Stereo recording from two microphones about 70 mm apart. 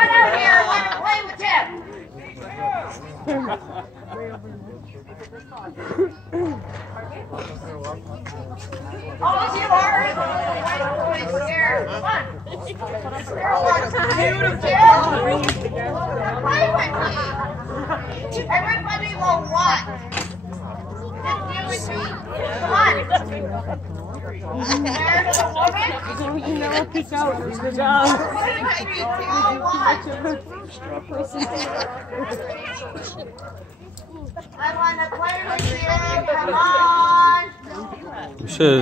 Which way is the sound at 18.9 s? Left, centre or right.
Centre.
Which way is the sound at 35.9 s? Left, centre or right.
Centre.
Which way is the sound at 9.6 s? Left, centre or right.
Left.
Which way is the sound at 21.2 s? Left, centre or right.
Centre.